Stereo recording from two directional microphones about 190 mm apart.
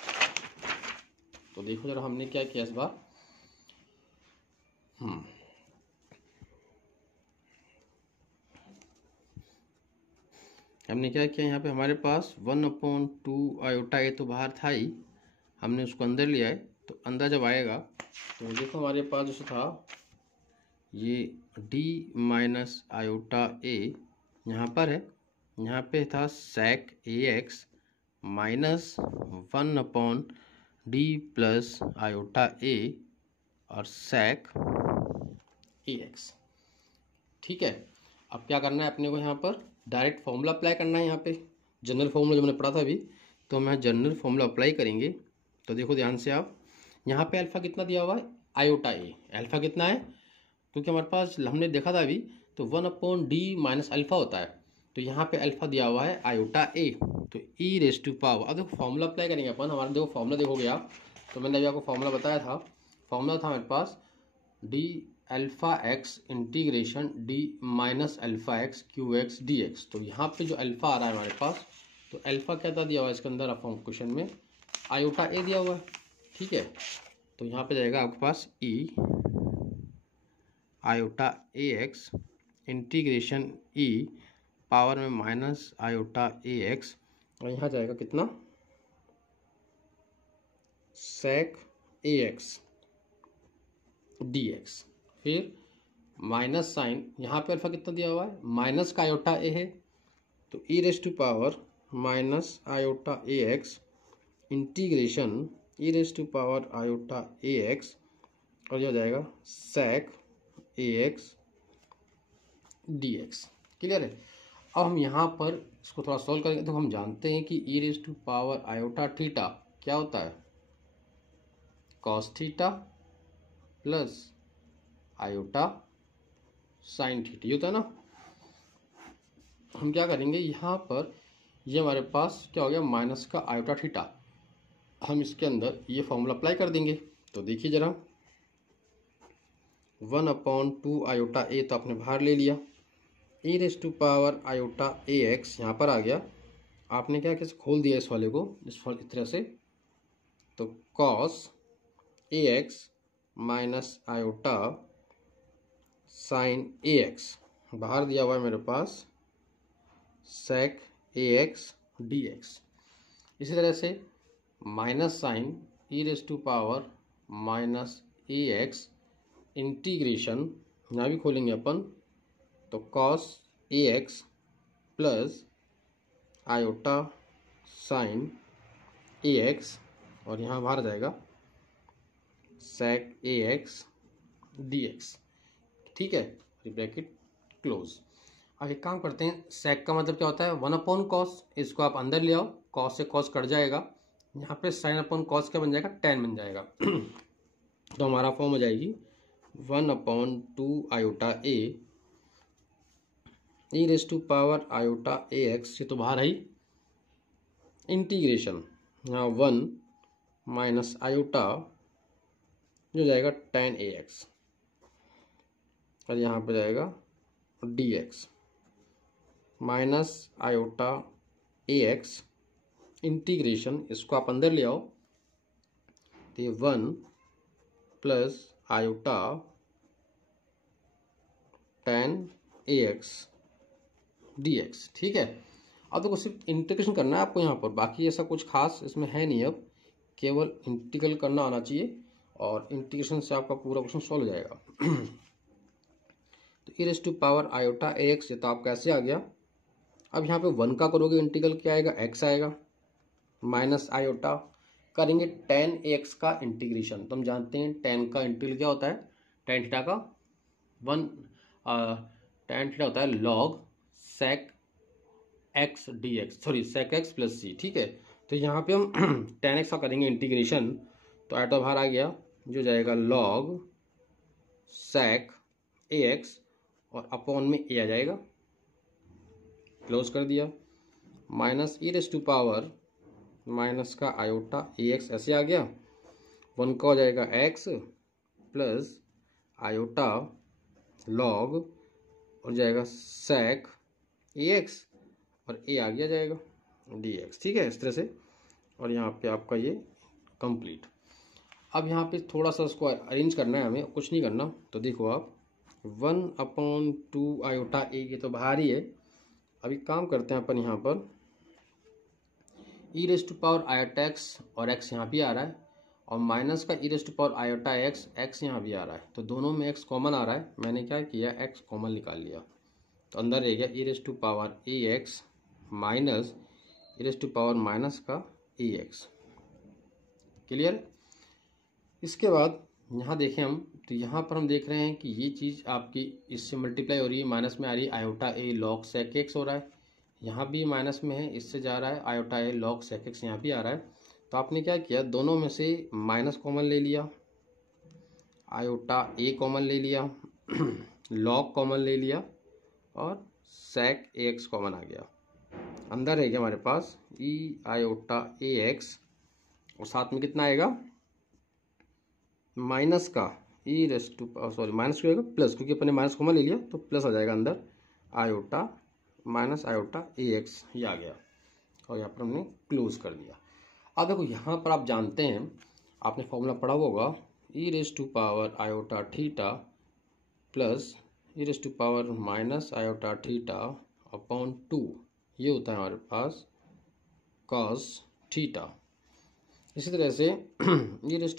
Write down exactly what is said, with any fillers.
तो देखो जरा हमने क्या किया इस बार। हम्म हमने क्या किया, यहाँ पे हमारे पास वन अपॉन टू आयोटा ए तो बाहर था ही, हमने उसको अंदर लिया है। तो अंदर जब आएगा तो देखो हमारे पास जैसे था ये डी माइनस आयोटा ए यहाँ पर है, यहाँ पे था सेक ए x minus one upon D plus iota ए और सेक ए एक्स। ठीक है, अब क्या करना है अपने को, यहाँ पर डायरेक्ट फॉर्मूला अप्लाई करना है। यहाँ पे जनरल फॉर्मूला जो मैंने पढ़ा था अभी, तो हम यहाँ जनरल फॉर्मूला अप्लाई करेंगे। तो देखो ध्यान से आप, यहाँ पे अल्फ़ा कितना दिया हुआ है, आयोटा ए। अल्फ़ा कितना है, क्योंकि हमारे पास हमने देखा था अभी तो one upon D minus alpha होता है, तो यहाँ पे अल्फ़ा दिया हुआ है आयोटा ए, तो ई रेस टू पावर। अब देखो फॉर्मूला अप्लाई करेंगे अपन। हमारा देखो फॉर्मूला देखोगे आप, तो मैंने अभी आपको फॉर्मूला बताया था। फॉर्मूला था हमारे पास D alpha x integration D minus alpha x Q x D x. तो यहाँ पे जो अल्फ़ा आ रहा है हमारे पास, तो अल्फ़ा क्या था दिया हुआ है इसके अंदर, आप क्वेश्चन में आयोटा ए दिया हुआ है। ठीक है, तो यहाँ पे जाएगा आपके पास ई आयोटा ए एक्स इंटीग्रेशन ई पावर में माइनस आयोटा ए एक्स, और यहाँ जाएगा कितना, सेक ए एक्स डी एक्स। फिर माइनस साइन, यहाँ पे अल्फा कितना दिया हुआ है, माइनस का आयोटा ए है, तो ई raise to power minus iota A x integration E raise to power iota A x, और यह जाएगा सेक ए एक्स डी एक्स। क्लियर है। अब हम यहाँ पर इसको थोड़ा सॉल्व करेंगे। तो हम जानते हैं कि ई raise to power iota theta क्या होता है, cos theta plus iota sine theta, ये होता है ना। हम क्या करेंगे, यहाँ पर ये हमारे पास क्या हो गया, माइनस का आयोटा थीटा, हम इसके अंदर ये फॉर्मूला अप्लाई कर देंगे। तो देखिए जरा, वन अपॉन टू आयोटा ए तो आपने बाहर ले लिया, ई raise to power iota A x यहाँ पर आ गया। आपने क्या कैसे खोल दिया इस वाले को, इस तरह से, तो cos A x minus iota sine A x, बाहर दिया हुआ है मेरे पास सेक ए एक्स डी एक्स। इसी तरह से minus sign E raise to power minus A x integration, यहाँ भी खोलेंगे अपन, तो cos A x plus iota sine A x, और यहाँ बाहर जाएगा सेक ए एक्स डी एक्स। ठीक है, ब्रैकेट क्लोज। अब एक काम करते हैं, सेक का मतलब क्या होता है, वन अपॉन कॉस, इसको आप अंदर ले आओ, कॉस से कॉस कट जाएगा, यहाँ पे साइन अपॉन कॉस क्या बन जाएगा, टेन बन जाएगा। तो हमारा फॉर्म हो जाएगी one upon two iota A E raise to power iota A x, से तो बाहर आई इंटीग्रेशन, यहाँ वन माइनस आयोटा जो जाएगा टेन ए एक्स, और यहाँ पे जाएगा डी एक्स माइनस आयोटा ए एक्स इंटीग्रेशन, इसको आप अंदर ले आओ तो ये वन प्लस आयोटा टेन ए एक्स डी एक्स। ठीक है, अब देखो सिर्फ इंटीग्रेशन करना है आपको यहाँ पर, बाकी ऐसा कुछ खास इसमें है नहीं, अब केवल इंटीग्रल करना आना चाहिए और इंटीग्रेशन से आपका पूरा क्वेश्चन सॉल्व हो जाएगा। तो ई raise to power iota A x, ये तो आप कैसे आ गया। अब यहाँ पे वन का करोगे इंटीग्रल क्या आएगा, एक्स आएगा, माइनस आयोटा करेंगे टेन ए एक्स का इंटीग्रेशन। तो हम जानते हैं टेन का इंटीग्रल क्या होता है, टेन थीटा का वन टेन थीटा होता है log sec x D x, sorry सेक एक्स प्लस सी। ठीक है, तो यहाँ पे हम टेन एक्स का करेंगे इंटीग्रेशन, तो आयोटा बाहर आ गया, जो जाएगा लॉग सेक ए एक्स और अपॉन में ए आ जाएगा, क्लोज कर दिया, minus E raise to power minus का आयोटा ए एक्स ऐसे आ गया, वन का हो जाएगा एक्स प्लस आयोटा लॉग और जाएगा सेक ए एक्स और ए आ गया जाएगा डी एक्स। ठीक है, इस तरह से, और यहाँ पे आपका ये कंप्लीट। अब यहाँ पे थोड़ा सा इसको अरेंज करना है हमें, कुछ नहीं करना। तो देखो आप वन अपॉन टू आयोटा ए, ये तो बाहर ही है। अभी काम करते हैं अपन यहाँ पर ई raise to power iota x और एक्स यहाँ भी आ रहा है, और माइनस का ई raise to power iota x, x यहाँ भी आ रहा है, तो दोनों में एक्स कॉमन आ रहा है। मैंने क्या किया, एक्स कॉमन निकाल लिया, तो अंदर रह गया ई raise to power A x minus E raise to power minus का ए एक्स। क्लियर। इसके बाद यहाँ देखें हम, तो यहाँ पर हम देख रहे हैं कि ये चीज़ आपकी इससे मल्टीप्लाई हो रही है, माइनस में आ रही है, आयोटा ए लॉग सेक एक्स हो रहा है, यहाँ भी माइनस में है, इससे जा रहा है आयोटा ए लॉग सेक एक्स, यहाँ भी आ रहा है। तो आपने क्या किया, दोनों में से माइनस कॉमन ले लिया, आयोटा ए कॉमन ले लिया, लॉग कॉमन ले लिया और सेक ए एक्स कॉमन आ गया। अंदर है क्या हमारे पास ई आयोटा ए एक्स और साथ में कितना आएगा, माइनस का ई रेज़ टू सॉरी माइनस क्या आएगा प्लस, क्योंकि अपने माइनस कॉमन ले लिया तो प्लस आ जाएगा अंदर, आयोटा माइनस आयोटा ए एक्स ये आ गया, और यहाँ पर हमने क्लोज कर दिया। अब देखो यहाँ पर आप जानते हैं, आपने फॉर्मूला पढ़ा होगा, ई raise to power iota theta plus E raise to power minus iota theta upon two, ये होता है हमारे पास कॉस थीटा। इसी तरह से ई रेज़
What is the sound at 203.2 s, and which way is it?
Speech, 30° left (ahead or behind).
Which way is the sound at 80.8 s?
60° left (ahead or behind).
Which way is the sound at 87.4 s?
30° left (ahead or behind).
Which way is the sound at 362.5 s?
15° left (ahead or behind).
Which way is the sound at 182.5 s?
20° left (ahead or behind).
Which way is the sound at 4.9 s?
30° left (ahead or behind).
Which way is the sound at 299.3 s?
15° left (ahead or behind).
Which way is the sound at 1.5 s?
20° left (ahead or behind).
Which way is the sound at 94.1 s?
30° left (ahead or behind).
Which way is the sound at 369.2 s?
15° left (ahead or behind).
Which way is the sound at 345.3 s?
20° left (ahead or behind).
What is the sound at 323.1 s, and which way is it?
Speech, 25° left (ahead or behind).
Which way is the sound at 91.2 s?
35° left (ahead or behind).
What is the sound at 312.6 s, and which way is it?
Speech, 20° left (ahead or behind).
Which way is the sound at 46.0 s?
55° left (ahead or behind).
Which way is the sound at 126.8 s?
20° left (ahead or behind).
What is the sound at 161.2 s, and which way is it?
Speech, 25° left (ahead or behind).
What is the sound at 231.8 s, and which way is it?
Speech, 25° left (ahead or behind).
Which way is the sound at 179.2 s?
25° left (ahead or behind).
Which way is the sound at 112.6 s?
25° left (ahead or behind).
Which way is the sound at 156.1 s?
30° left (ahead or behind).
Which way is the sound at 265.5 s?
10° left (ahead or behind).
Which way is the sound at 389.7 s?
25° left (ahead or behind).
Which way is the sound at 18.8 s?
30° left (ahead or behind).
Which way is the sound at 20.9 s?
55° left (ahead or behind).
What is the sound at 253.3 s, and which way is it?
A man's voice, 20° left (ahead or behind).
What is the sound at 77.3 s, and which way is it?
Speech, 30° left (ahead or behind).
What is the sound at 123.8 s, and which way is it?
Speech, 20° left (ahead or behind).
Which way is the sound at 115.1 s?
20° left (ahead or behind).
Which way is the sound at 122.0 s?
20° left (ahead or behind).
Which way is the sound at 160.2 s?
20° left (ahead or behind).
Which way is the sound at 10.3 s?
50° left (ahead or behind).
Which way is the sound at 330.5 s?
20° left (ahead or behind).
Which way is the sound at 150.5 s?
25° left (ahead or behind).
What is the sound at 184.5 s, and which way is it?
Speech, 20° left (ahead or behind).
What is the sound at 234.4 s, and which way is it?
Speech, 25° left (ahead or behind).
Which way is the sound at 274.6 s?
15° left (ahead or behind).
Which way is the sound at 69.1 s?
20° left (ahead or behind).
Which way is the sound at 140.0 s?
30° left (ahead or behind).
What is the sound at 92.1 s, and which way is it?
Speech, 35° left (ahead or behind).